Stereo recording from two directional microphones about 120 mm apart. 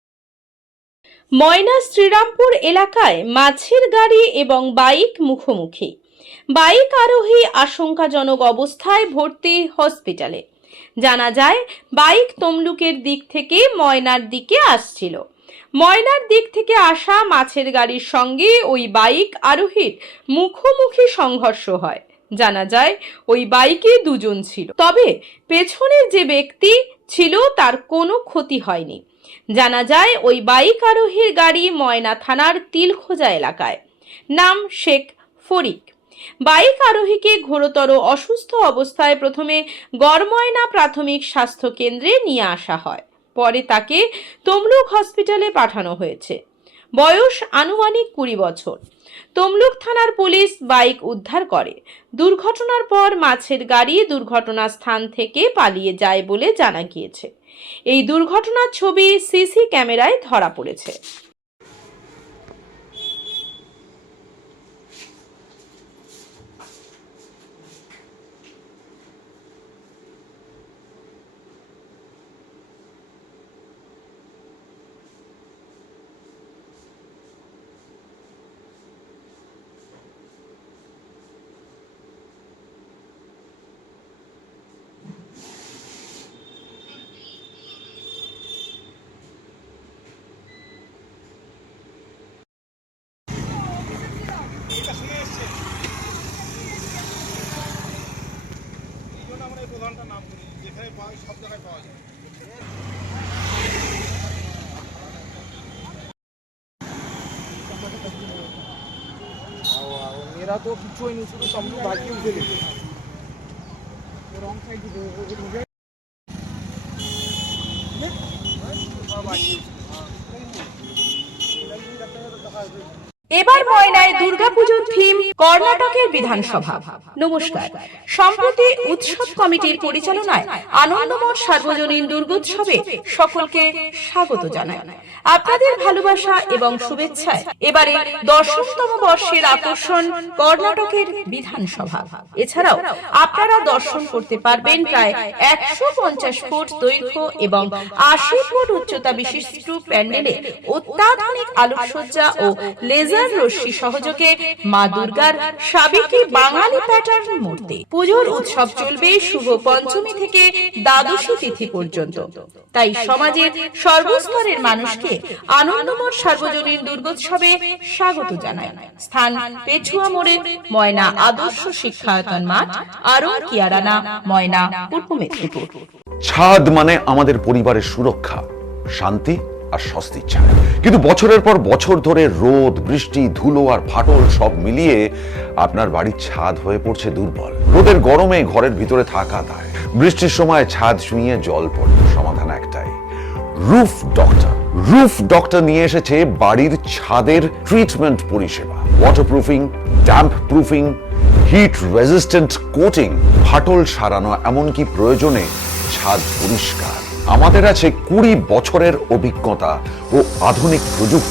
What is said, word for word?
ময়না শ্রীরামপুর এলাকায় মাছের গাড়ি এবং বাইক মুখোমুখি। বাইক আরোহী আশঙ্কাজনক অবস্থায় ভর্তি হসপিটালে। জানা যায়, বাইক তমলুকের দিক থেকে ময়নার দিকে আসছিল। ময়নার দিক থেকে আসা মাছের গাড়ির সঙ্গে ওই বাইক আরোহীর মুখোমুখি সংঘর্ষ হয়। জানা যায়, ওই বাইকে দুজন ছিল, তবে পেছনের যে ব্যক্তি ছিল তার কোনো ক্ষতি হয়নি। জানা যায়, ওই বাইক আরোহীর গাড়ি ময়না থানার তিলখোজা এলাকায়, নাম শেখ ফরিক। বাইক আরোহীকে ঘোরতর অসুস্থ অবস্থায় প্রথমে গড়ময়না প্রাথমিক স্বাস্থ্য কেন্দ্রে নিয়ে আসা হয়, পরে তাকে তমলুক হসপিটালে পাঠানো হয়েছে। বয়স আনুমানিক কুড়ি বছর। তমলুক থানার পুলিশ বাইক উদ্ধার করে। দুর্ঘটনার পর মাছের গাড়ি দুর্ঘটনা স্থান থেকে পালিয়ে যায় বলে জানা গিয়েছে। এই দুর্ঘটনার ছবি সিসি ক্যামেরায় ধরা পড়েছে। প্রধানটা নাম করি, যেখানে পাওয়া সব জায়গায় পাওয়া যায়। मेरा तो কিছু হয়নি, শুধু তমলুক বাকি উঠে গেছে। রং সাইড দিয়ে উঠে এবার ময়নায় দুর্গাপুজোর থিম কর্ণাটকের বিধানসভা। নমস্কার। সম্প্রতি উৎসব কমিটির পরিচালনায় আনন্দময় সার্বজনীন দুর্গোৎসবে সকলকে স্বাগত জানাই। আপনাদের ভালোবাসা এবং শুভেচ্ছায় এবারে দশমতম বর্ষের আকর্ষণ কর্ণাটকের বিধানসভা। এছাড়াও আপনারা দর্শন করতে পারবেন প্রায় একশো পঞ্চাশ ফুট দৈর্ঘ্য এবং আশি ফুট উচ্চতা বিশিষ্ট প্যান্ডেলে অত্যাধুনিক আলোকসজ্জা ও লেজার রশ্মি সহযোগে মা দুর্গার সাবেকি বাঙালি প্যাটার্ন মূর্তি। পুজোর উৎসব চলবে শুভ পঞ্চমী থেকে দ্বাদশী তিথি পর্যন্ত। তাই সমাজের সর্বস্তরের মানুষকে আনন্দময় সার্বজনীন দুর্গোৎসবে স্বাগত জানায়। স্থান পেছুয়া মোড়ে, ময়না আদর্শ শিক্ষায়তন মাঠ, আরং কিয়ারানা, ময়না, পূর্ব মেদিনীপুর। ছাদ মানে আমাদের পরিবারের সুরক্ষা, শান্তি আর স্বস্তির ছায়া। কিন্তু বছরের পর বছর ধরে রোদ, বৃষ্টি, ধুলো আর ফাটল সব মিলিয়ে আপনার বাড়ির ছাদ হয়ে পড়ছে দুর্বল। রোদের গরমে ঘরের ভিতরে থাকা দায়, বৃষ্টির সময় ছাদ ছুঁয়ে জল পড়ে। সমাধান একটাই, রুফ ডক্টর। রুফ ডক্টর নিয়ে এসেছে বাড়ির ছাদের ট্রিটমেন্ট পরিষেবা। Waterproofing, damp proofing, hit resistant coating, ফাটল সারানো, এমনকি প্রয়োজনে ছাদ পরিষ্কার। আমাদের আছে কুড়ি বছরের অভিজ্ঞতা ও আধুনিক প্রযুক্তি।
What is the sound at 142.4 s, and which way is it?
A man's voice, 20° right (ahead or behind).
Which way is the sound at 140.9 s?
20° right (ahead or behind).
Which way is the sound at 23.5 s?
15° right (ahead or behind).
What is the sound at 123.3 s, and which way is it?
A woman's voice, 15° right (ahead or behind).